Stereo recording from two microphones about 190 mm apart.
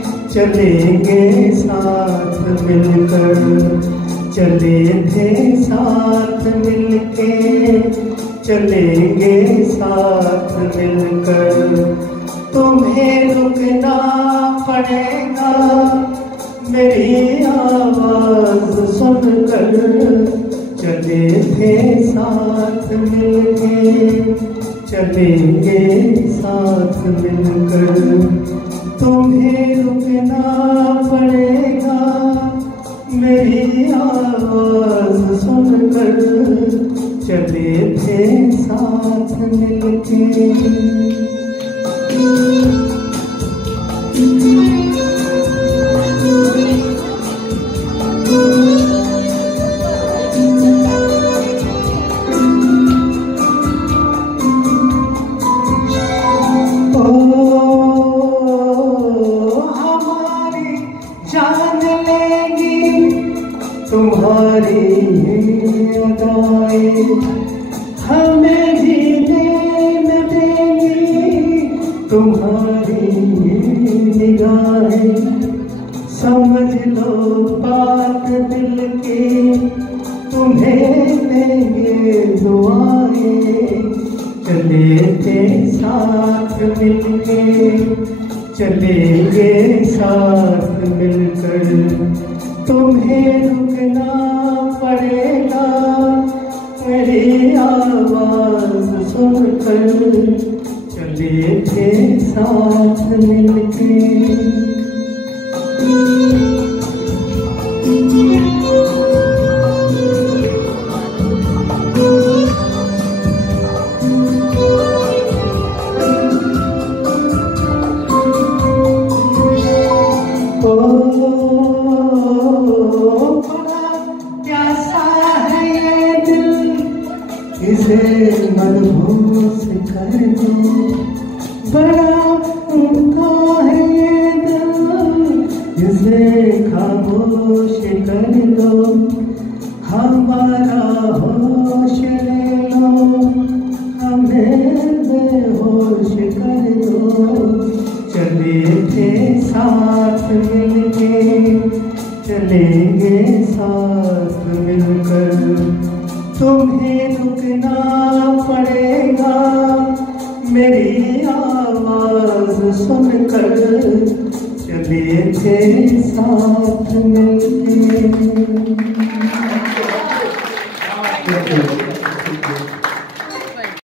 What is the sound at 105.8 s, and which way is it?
Music, 60° left (ahead or behind).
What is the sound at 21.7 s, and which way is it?
Music, 60° left (ahead or behind).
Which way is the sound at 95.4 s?
55° left (ahead or behind).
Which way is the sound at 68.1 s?
55° left (ahead or behind).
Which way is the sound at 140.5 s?
55° left (ahead or behind).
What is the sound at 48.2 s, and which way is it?
Music, 60° left (ahead or behind).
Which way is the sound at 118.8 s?
45° left (ahead or behind).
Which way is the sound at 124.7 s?
55° left (ahead or behind).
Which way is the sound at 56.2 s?
60° left (ahead or behind).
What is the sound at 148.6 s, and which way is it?
Music, 60° left (ahead or behind).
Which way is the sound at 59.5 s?
60° left (ahead or behind).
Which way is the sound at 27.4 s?
55° left (ahead or behind).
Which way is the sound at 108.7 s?
30° left (ahead or behind).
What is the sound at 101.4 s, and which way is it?
Music, 55° left (ahead or behind).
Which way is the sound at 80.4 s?
60° left (ahead or behind).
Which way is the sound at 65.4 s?
55° left (ahead or behind).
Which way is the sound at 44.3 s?
55° left (ahead or behind).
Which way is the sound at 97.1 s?
55° left (ahead or behind).